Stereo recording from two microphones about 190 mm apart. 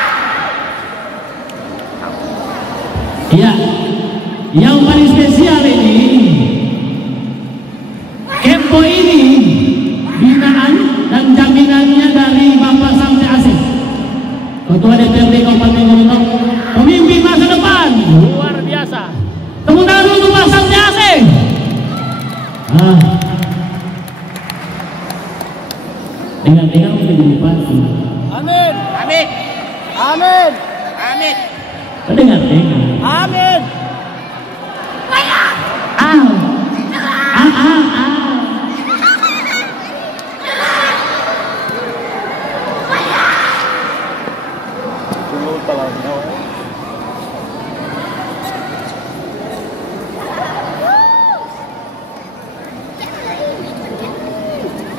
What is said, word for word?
Ya, yang paling spesial ini, Kempo ini binaan dan jaminannya dari Bapak Samsi Asih, Ketua D P R D Kabupaten Gunung, pemimpin masa depan luar biasa. Tepuk tangan dulu Pak Samsi Asih. Ah. Dengar-dengar mungkin bupati. Amin. Amin. Amin. Amin. Dengar-dengar. Amin. Ah. Ah ah ah.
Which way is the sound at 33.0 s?
10° left (ahead or behind).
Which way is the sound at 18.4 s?
5° right (ahead or behind).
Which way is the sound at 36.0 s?
Centre (ahead or behind).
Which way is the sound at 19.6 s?
Centre (ahead or behind).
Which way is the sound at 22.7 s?
65° left (ahead or behind).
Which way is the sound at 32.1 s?
5° right (ahead or behind).